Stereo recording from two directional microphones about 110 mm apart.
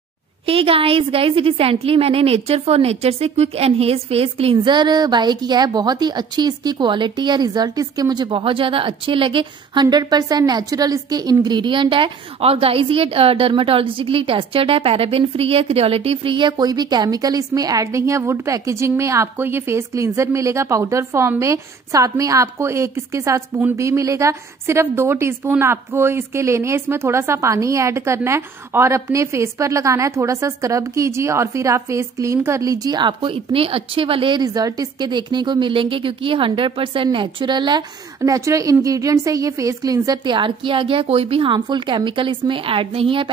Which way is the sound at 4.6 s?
40° right (ahead or behind).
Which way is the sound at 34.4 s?
35° right (ahead or behind).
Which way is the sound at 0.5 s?
55° right (ahead or behind).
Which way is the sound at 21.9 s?
30° right (ahead or behind).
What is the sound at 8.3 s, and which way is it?
A woman's voice, 55° right (ahead or behind).